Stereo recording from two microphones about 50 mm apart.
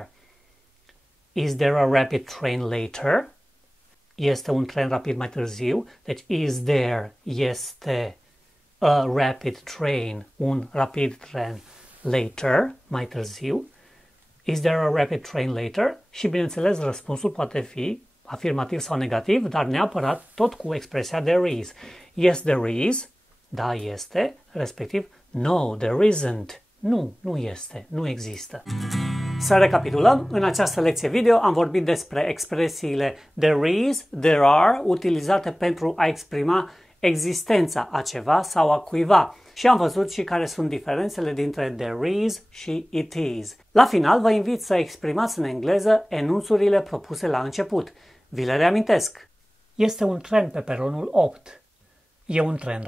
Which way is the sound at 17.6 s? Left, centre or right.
Centre.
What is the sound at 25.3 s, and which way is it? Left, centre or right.
Speech, centre.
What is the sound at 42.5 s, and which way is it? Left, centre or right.
Speech, centre.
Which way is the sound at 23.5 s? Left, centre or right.
Centre.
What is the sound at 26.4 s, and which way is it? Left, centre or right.
Speech, centre.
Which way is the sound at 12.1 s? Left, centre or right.
Centre.